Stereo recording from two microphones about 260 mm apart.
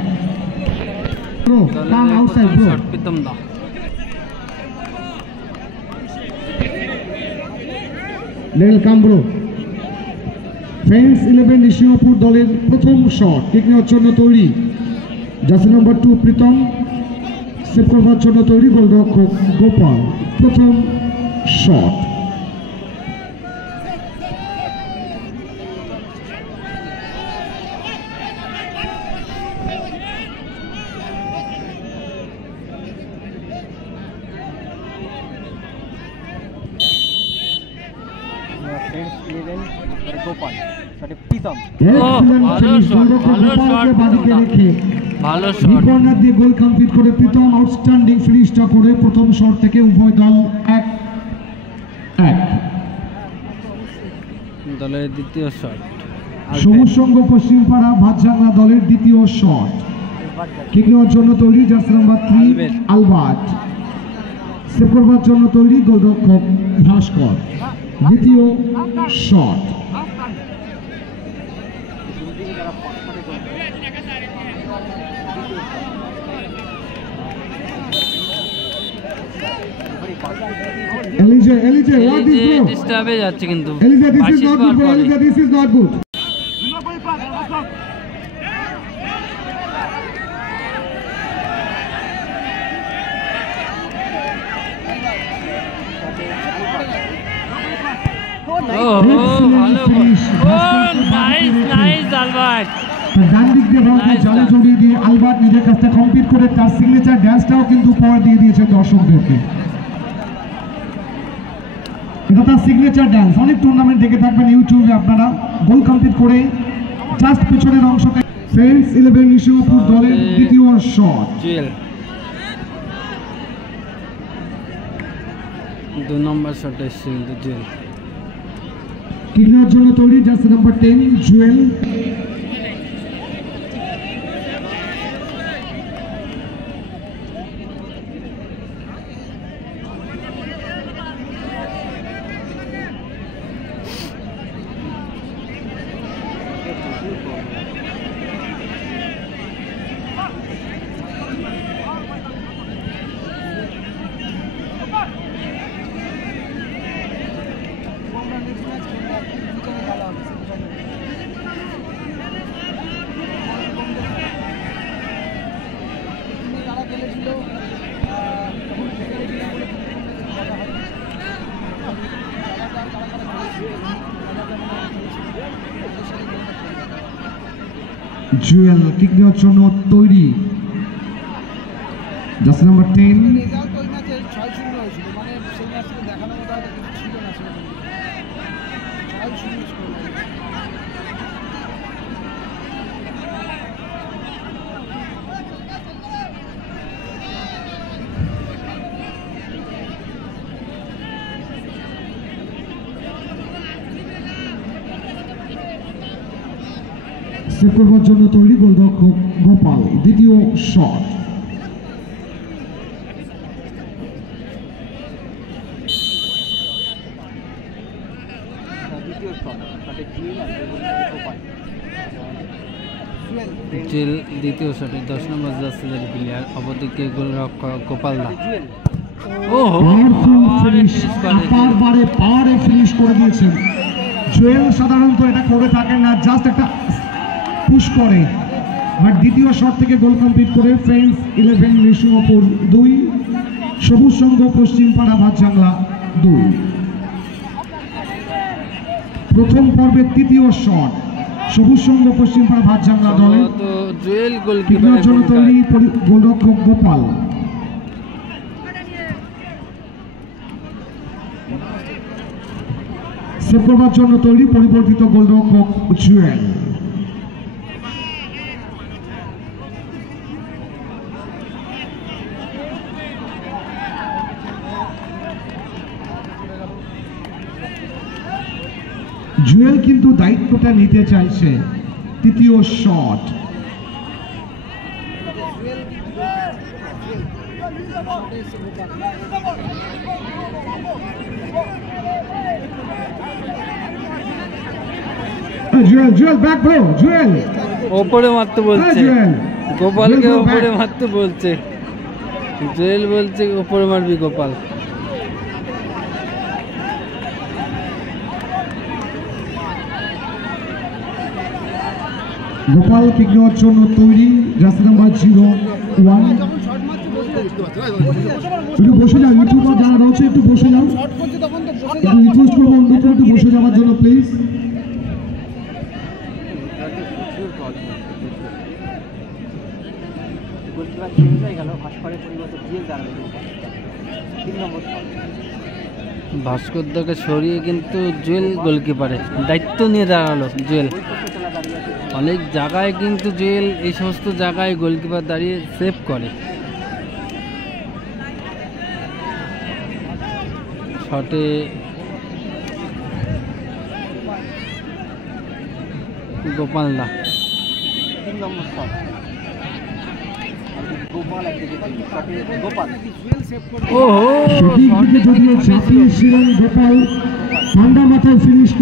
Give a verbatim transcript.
Bro, come outside, bro. Pitamda. Little come, bro. Fence eleven Ishiyapur doler prothom shot. Kick neoar jonno toiri. Jersey number two Pritam. Save korbar jonno toiri goalrokshok Gopal. Prothom shot. ভালো shot corner দিয়ে গোল complete করে Pritam outstanding ফিনিশটা করে প্রথম shot থেকে উভয় দল এক এক দলের দ্বিতীয় শট সবুজ সংঘ পশ্চিমপাড়া ভাতজাংলা দলের দ্বিতীয় শট কিক নেওয়ার জন্য তৈরি জার্সি নাম্বার তিন আলবার্ট সেভ করবার জন্য তৈরি গোলরক্ষক ভাস্কর দ্বিতীয় shot Elijah, Elijah, what is bro? Disturb है जाती किंतु. Elijah, this is not good, bro. Elijah, this is not good. Oh, hello. Oh, nice, nice, Albert. ডানদিক দিয়ে বলকে জালে জড়িয়ে দিয়ে আলবার্ট নিজের কাজটা কমপ্লিট করে তার সিগনেচার ড্যান্সটাও কিন্তু উপহার দিয়ে দিয়েছে দর্শকদেরকে। এটা তার সিগনেচার ড্যান্স। অনেক টুর্নামেন্ট দেখে থাকবেন ইউটিউবে আপনারা। গোল কমপ্লিট করে জাস্ট পিছনের অংশটা ফ্রেন্ডস ইলেভেন ইশিয়াপুর দলের দ্বিতীয় শট। দু নম্বর শট এসছে কিন্তু জুয়েল। কিক নেওয়ার জন্য তৈরি jersey number ten Jewel. Jewel kick নেওয়ার জন্য তৈরি জার্সি নাম্বার টেন সেভ করবার জন্য তৈরি গোলরক্ষক গোপাল। দ্বিতীয় শট দ্বিতীয় শটে দশ নম্বর জার্সিধারী প্লেয়ার, অপরদিকে গোলরক্ষক গোপাল দা। ফিনিশ করে দিয়েছেন জুয়েল। সাধারণত এটা করে থাকেন না, জাস্ট একটা পুশ করে, বাট দ্বিতীয় শট থেকে গোল কমপ্লিট করে ফ্রেন্ডস ইলেভেন নিশুমপুর দুই, সবুজ সংঘ পশ্চিম পাড়া ভাতজাংলা দুই। প্রথম পর্বের তৃতীয় শট সবুজ সংঘ পশ্চিম পাড়া ভাতজাংলা দলে। জুয়েল গোলকিপারের জন্য তৈরি গোলরক্ষক গোপাল। সেভ করবার জন্য তৈরি পরিবর্তিত গোলরক্ষক জুয়েল। জুয়েল কিন্তু দায়িত্বটা নিতে চাইছে। তৃতীয় shot Jewel Jewel back bro Jewel ওপরে মারতে বলছে, গোপালকে ওপরে মারতে বলছে। জুয়েল বলছে ওপরে মারবি গোপাল। গোপাল কিক নেওয়ার জন্য তৈরি, জার্সি নাম্বার জিরো ওয়ান। একটু বসে যাও, ইউটিউবার যারা রয়েছে একটু বসে যাও, একটু রিকোয়েস্ট করবো অন্যত্র একটু বসে যাওয়ার জন্য প্লিজ। ভাস্করদাকে সরিয়ে কিন্তু জুয়েল গোলকিপারে দায়িত্ব নিয়ে দাঁড়ালো জুয়েল। অনেক জায়গায় কিন্তু জুয়েল এই সমস্ত জায়গায় গোলকিপার দাঁড়িয়ে সেভ করে। শটে গোপাল দা গোপাল ঠান্ডা মাথায় ফিনিশ।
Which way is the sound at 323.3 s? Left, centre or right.
Left.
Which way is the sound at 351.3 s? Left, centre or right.
Centre.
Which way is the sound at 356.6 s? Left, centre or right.
Centre.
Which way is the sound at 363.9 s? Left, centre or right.
Centre.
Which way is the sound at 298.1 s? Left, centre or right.
Centre.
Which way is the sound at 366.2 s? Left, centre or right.
Left.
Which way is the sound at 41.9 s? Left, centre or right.
Centre.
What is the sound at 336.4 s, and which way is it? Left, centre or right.
Speech, centre.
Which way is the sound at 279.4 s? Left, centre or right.
Left.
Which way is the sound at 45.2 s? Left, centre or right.
Centre.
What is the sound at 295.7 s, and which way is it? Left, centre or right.
A man's voice, left.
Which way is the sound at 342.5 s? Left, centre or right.
Centre.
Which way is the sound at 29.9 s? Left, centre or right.
Left.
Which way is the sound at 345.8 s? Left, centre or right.
Centre.